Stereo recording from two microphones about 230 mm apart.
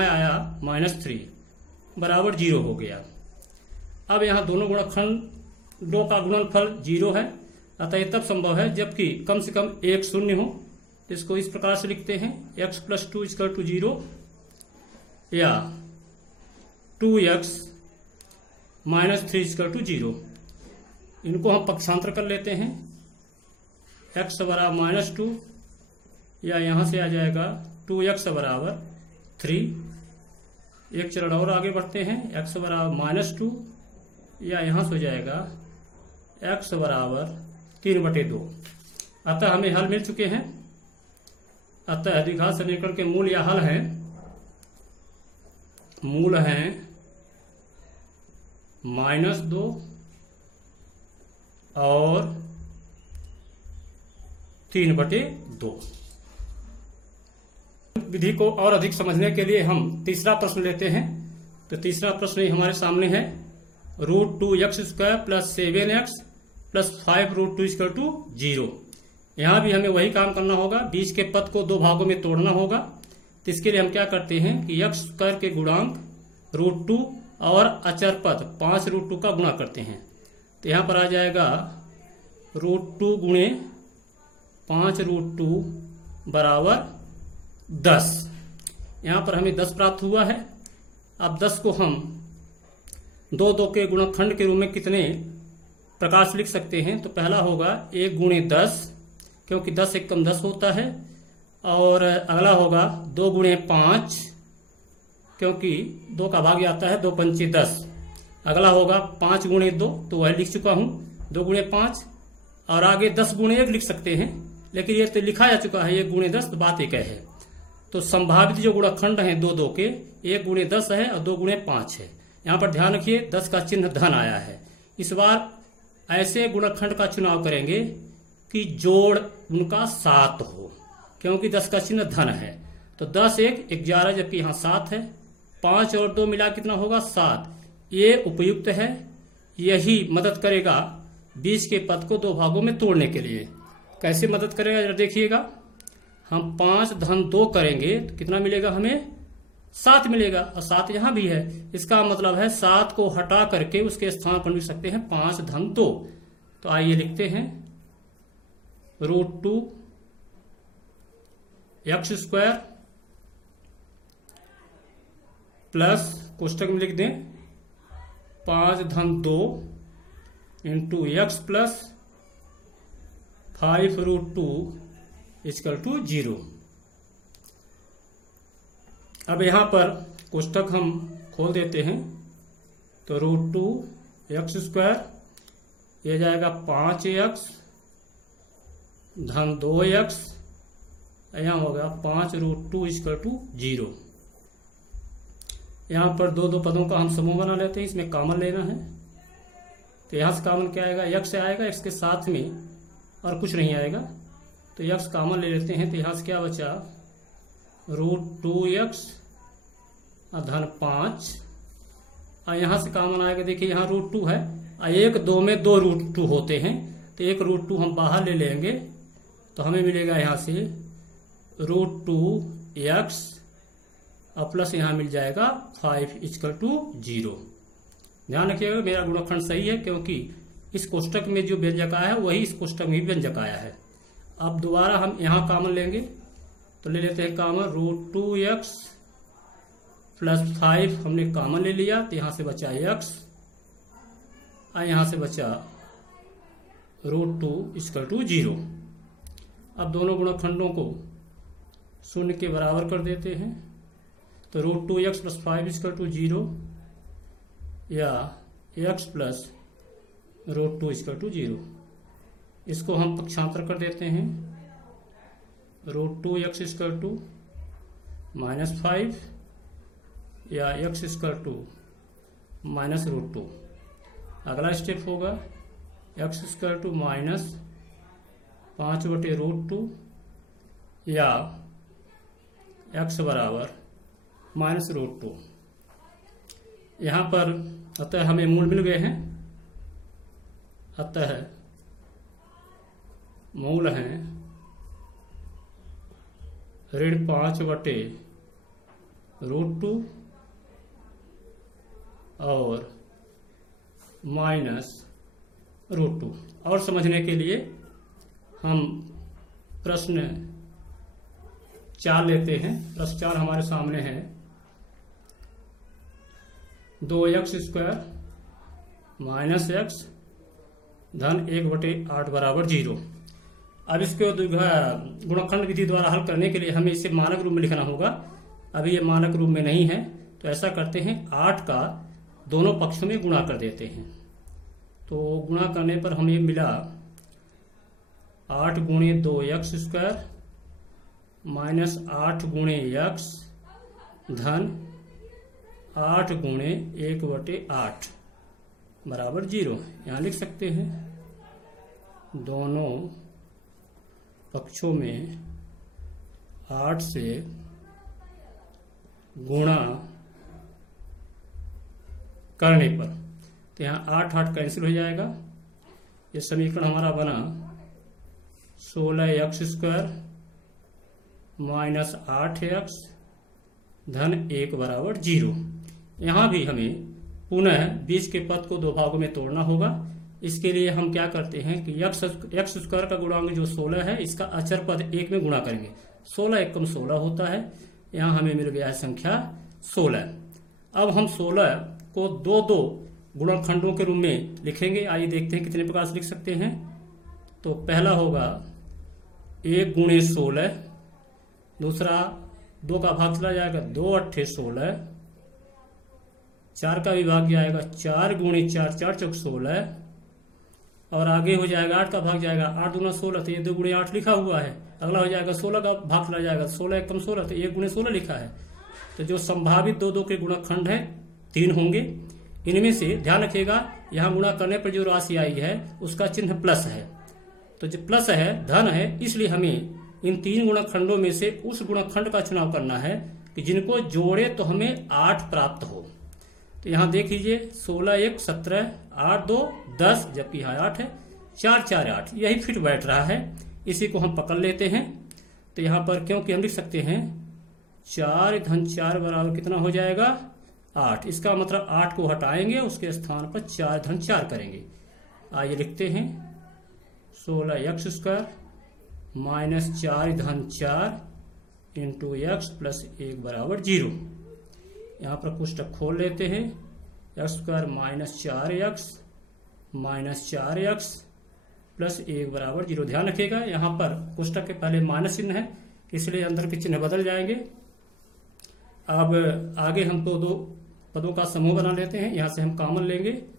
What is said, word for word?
आया minus three बराबर zero हो गया। अब यहाँ दोनों गुणनखंडों का गुणनफल जीरो है, अतः ये तब संभव है जबकि कम से कम एक शून्य हो। इसको इस प्रकार से लिखते हैं x plus two equal to zero या to x minus three equal to zero. इनको हम पक्षांतर कर लेते हैं, x बराबर माइनस टू या यहाँ से आ जाएगा टू एक्स बराबर थ्री। एक चरण और आगे बढ़ते हैं, x बराबर माइनस टू या यहाँ से हो जाएगा x बराबर तीन बटे दो। अतः हमें हल मिल चुके हैं। अतः द्विघात समीकरण के मूल या हल हैं, मूल हैं माइनस दो और तीन बटे दो। विधि को और अधिक समझने के लिए हम तीसरा प्रश्न लेते हैं। तो तीसरा प्रश्न हमारे सामने है, root two x square plus seven x plus five root two equal to zero. यहाँ भी हमें वही काम करना होगा, बीच के पद को दो भागों में तोड़ना होगा। तो इसके लिए हम क्या करते हैं कि एक्स स्क्वायर के गुणांक रूट टू और अचर पद पाँच रूट टू का गुणा करते हैं। तो यहाँ पर आ जाएगा रूट टू गुणे पाँच रूट टू बराबर दस। यहाँ पर हमें दस प्राप्त हुआ है। अब दस को हम दो दो के गुणनखंड के रूप में कितने प्रकार से लिख सकते हैं? तो पहला होगा एक गुणे दस, क्योंकि दस एक कम दस होता है, और अगला होगा दो गुणे पाँच, क्योंकि दो का भाग आता है दो पंचे दस। अगला होगा पाँच गुणे दो, तो वह लिख चुका हूँ दो गुणे पाँच, और आगे दस गुणे एक लिख सकते हैं, लेकिन ये तो लिखा जा चुका है एक गुणे दस, तो बात एक है। तो संभावित जो गुणनखंड हैं दो दो के, एक गुणे दस है और दो गुणे पाँच है। यहाँ पर ध्यान रखिए दस का चिन्ह धन आया है। इस बार ऐसे गुणनखंड का चुनाव करेंगे कि जोड़ उनका सात हो, क्योंकि दस का चिन्ह धन है। तो दस एक ग्यारह, जबकि यहाँ सात है। पाँच और दो मिला कितना होगा? सात। ये उपयुक्त है, यही मदद करेगा बीच के पद को दो भागों में तोड़ने के लिए। कैसे मदद करेगा जरा देखिएगा। हम पाँच धन दो करेंगे तो कितना मिलेगा? हमें सात मिलेगा, और सात यहाँ भी है। इसका मतलब है सात को हटा करके उसके स्थान पर लिख सकते हैं पाँच धन दो। तो आइए लिखते हैं root two x square plus कोष्टक में लिख दें पाँच धन दो into x plus five root two equal to zero. अब यहाँ पर कोष्टक हम खोल देते हैं, तो रूट टू एक्स स्क्वायर यह जाएगा पाँच एक्स धन दो एक्स, यहाँ होगा पाँच root two equal to zero. यहाँ पर दो दो पदों का हम समूह बना लेते हैं, इसमें कॉमन लेना है। तो यहाँ से कॉमन क्या आएगा? एक्स आएगा, एक्स के साथ में और कुछ नहीं आएगा, तो एक्स कॉमन ले लेते हैं। तो यहाँ से क्या बचा? रूट टू एक्स धन पाँच, और यहाँ से कॉमन आएगा। देखिए यहाँ रूट टू है, और एक दो में दो रूट टू होते हैं, तो एक रूट टू हम बाहर ले लेंगे, तो हमें मिलेगा यहाँ से रूट टू एक्स और प्लस यहाँ मिल जाएगा फाइव इक्वल टू जीरो। ध्यान रखिएगा मेरा गुणनखंड सही है, क्योंकि इस कोष्टक में जो व्यंजक आया है वही इस कोष्टक में भी व्यंजक आया है। अब दोबारा हम यहाँ कॉमन लेंगे, तो ले लेते हैं common root two x plus five, हमने कॉमन ले लिया, तो यहाँ से बचा एक्स और यहाँ से बचा root two equal to zero. अब दोनों गुणनखंडों को शून्य के बराबर कर देते हैं, तो root two x plus five is equal to zero या x plus root two is equal to zero. इसको हम पक्षांतर कर देते हैं, root two x is equal to minus five या x is equal to minus root two. अगला स्टेप होगा एक्स इजकल टू माइनस पाँच बटे रूट टू या एक्स बराबर माइनस रूट टू। यहाँ पर अतः हमें मूल मिल गए हैं, अतः मूल हैं ऋण पाँच बटे रूट टू और माइनस रूट टू। और समझने के लिए हम प्रश्न चार लेते हैं। प्रश्न चार हमारे सामने है, दो एक्स स्क्वायर माइनस एक्स धन एक बटे आठ बराबर जीरो। अब इसको गुणनखंड विधि द्वारा हल करने के लिए हमें इसे मानक रूप में लिखना होगा। अभी ये मानक रूप में नहीं है, तो ऐसा करते हैं आठ का दोनों पक्षों में गुणा कर देते हैं। तो गुणा करने पर हमें मिला आठ गुणे दो एक्स स्क्वायर माइनस आठ गुणे एक्स धन आठ गुणे एक बटे आठ बराबर जीरो। यहाँ लिख सकते हैं दोनों पक्षों में आठ से गुणा करने पर, तो यहाँ आठ आठ कैंसिल हो जाएगा। ये समीकरण हमारा बना सोलह एक्स स्क्वायर माइनस आठ एक्स धन एक बराबर जीरो। यहाँ भी हमें पुनः बीच के पद को दो भागों में तोड़ना होगा। इसके लिए हम क्या करते हैं कि एक्स एक्स स्क्वायर का गुणांक जो सोलह है, इसका अचर पद एक में गुणा करेंगे। सोलह एकम सोलह होता है, यहाँ हमें मिल गया है संख्या सोलह। अब हम सोलह को दो दो गुणनखंडों के रूप में लिखेंगे। आइए देखते हैं कितने प्रकार से लिख सकते हैं। तो पहला होगा एक गुणे सोलह, दूसरा दो का भाग चला जाएगा दो अट्ठे सोलह, चार का विभाग जाएगा चार गुणे चार चार चौक सोलह, और आगे हो जाएगा आठ का भाग जाएगा आठ दूना सोलह, तो ये दो गुणे आठ लिखा हुआ है। अगला हो जाएगा सोलह का भाग चला जाएगा सोलह एकम सोलह, तो एक गुणे सोलह लिखा है। तो जो संभावित दो दो के गुणनखंड है तीन होंगे। इनमें से ध्यान रखिएगा यहाँ गुणा करने पर जो राशि आई है उसका चिन्ह प्लस है, तो जो प्लस है धन है, इसलिए हमें इन तीन गुणनखंडों में से उस गुणनखंड का चुनाव करना है कि जिनको जोड़े तो हमें आठ प्राप्त हो। तो यहाँ देख लीजिए सोलह एक सत्रह, आठ दो दस, जबकि यहाँ आठ है, चार चार आठ, यही फिट बैठ रहा है। इसी को हम पकड़ लेते हैं। तो यहाँ पर क्योंकि हम लिख सकते हैं चार धन चार बराबर कितना हो जाएगा आठ। इसका मतलब आठ को हटाएंगे, उसके स्थान पर चार धन चार करेंगे। आइए लिखते हैं सोलह एक्स स्क्वायर माइनस चार धन चार इंटू एक्स प्लस एक बराबर जीरो। यहाँ पर कोष्टक खोल लेते हैं। एक्स स्क्वायर माइनस चार एक्स माइनस चार एक्स प्लस एक बराबर जीरो। ध्यान रखिएगा यहाँ पर कोष्टक के पहले माइनस चिन्ह है, इसलिए अंदर के चिन्ह बदल जाएंगे। अब आगे हम तो दो पदों का समूह बना लेते हैं। यहाँ से हम कॉमन लेंगे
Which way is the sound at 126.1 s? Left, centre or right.
Right.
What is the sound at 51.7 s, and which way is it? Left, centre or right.
Speech, right.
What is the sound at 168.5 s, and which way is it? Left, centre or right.
Speech, right.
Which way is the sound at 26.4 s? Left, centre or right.
Right.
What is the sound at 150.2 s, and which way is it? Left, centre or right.
A man's voice, right.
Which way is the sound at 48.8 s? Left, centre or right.
Right.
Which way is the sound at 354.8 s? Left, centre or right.
Right.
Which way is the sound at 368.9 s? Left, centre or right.
Right.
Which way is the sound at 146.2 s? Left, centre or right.
Right.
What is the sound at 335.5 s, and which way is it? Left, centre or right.
A man's voice, right.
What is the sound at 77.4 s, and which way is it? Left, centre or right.
Speech, right.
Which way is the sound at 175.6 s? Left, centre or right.
Right.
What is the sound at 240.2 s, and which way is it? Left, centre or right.
Speech, right.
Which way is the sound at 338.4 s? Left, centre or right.
Right.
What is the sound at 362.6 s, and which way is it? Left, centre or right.
A man's voice, right.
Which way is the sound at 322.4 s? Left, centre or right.
Right.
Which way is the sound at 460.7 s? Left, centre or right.
Right.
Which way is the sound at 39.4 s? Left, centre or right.
Right.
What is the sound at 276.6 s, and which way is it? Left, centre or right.
Speech, right.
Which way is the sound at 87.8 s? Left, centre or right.
Right.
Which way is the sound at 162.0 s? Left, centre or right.
Right.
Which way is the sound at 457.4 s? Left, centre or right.
Right.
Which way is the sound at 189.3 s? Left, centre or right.
Right.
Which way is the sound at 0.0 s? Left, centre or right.
Right.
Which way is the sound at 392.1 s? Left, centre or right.
Right.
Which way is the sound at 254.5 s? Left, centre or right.
Right.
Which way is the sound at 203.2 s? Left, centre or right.
Right.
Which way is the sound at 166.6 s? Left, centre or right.
Right.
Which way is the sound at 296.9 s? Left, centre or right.
Right.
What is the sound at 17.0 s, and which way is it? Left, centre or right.
Speech, right.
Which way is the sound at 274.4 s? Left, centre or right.
Right.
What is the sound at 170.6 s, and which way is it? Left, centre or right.
Speech, right.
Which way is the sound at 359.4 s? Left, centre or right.
Right.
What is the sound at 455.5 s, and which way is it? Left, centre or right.
A man's voice, right.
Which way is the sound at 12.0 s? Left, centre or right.
Right.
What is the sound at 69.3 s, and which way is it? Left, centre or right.
A man's voice, right.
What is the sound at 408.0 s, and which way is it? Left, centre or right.
A man's voice, right.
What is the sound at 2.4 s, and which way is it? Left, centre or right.
Speech, right.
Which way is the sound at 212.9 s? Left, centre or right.
Right.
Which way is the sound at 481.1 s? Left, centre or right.
Right.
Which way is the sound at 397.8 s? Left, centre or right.
Right.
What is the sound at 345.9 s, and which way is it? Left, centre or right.
A man's voice, right.